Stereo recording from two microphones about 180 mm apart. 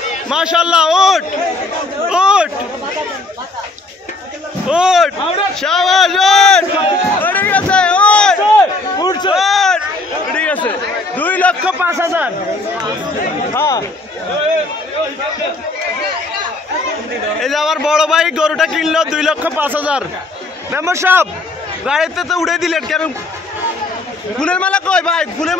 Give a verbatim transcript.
माशाल्लाह, ऊट ऊट ऊट शाबाश, ऊट উড়ে গেছে, ऊट উঠছে, উড়ে গেছে দুই লক্ষ পাঁচ হাজার। হ্যাঁ, এই যে আমার বড় ভাই গরুটা কিনলো দুই লক্ষ পাঁচ হাজার। মেম্বার সাহেব গাড়িতে তো উড়ে দিলেন কেন? ফুলের মালা কই ভাই? ফুলের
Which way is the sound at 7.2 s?
10° left (ahead or behind).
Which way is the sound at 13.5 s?
15° left (ahead or behind).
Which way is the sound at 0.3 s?
5° right (ahead or behind).